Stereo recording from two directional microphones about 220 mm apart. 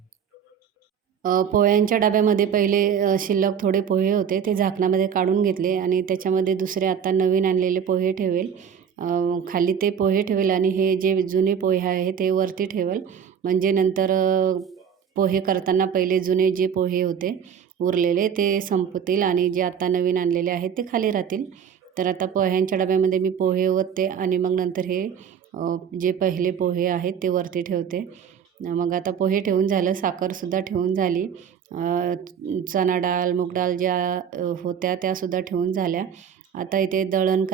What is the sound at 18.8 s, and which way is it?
Speech, 40° right (ahead or behind).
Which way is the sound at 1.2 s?
40° right (ahead or behind).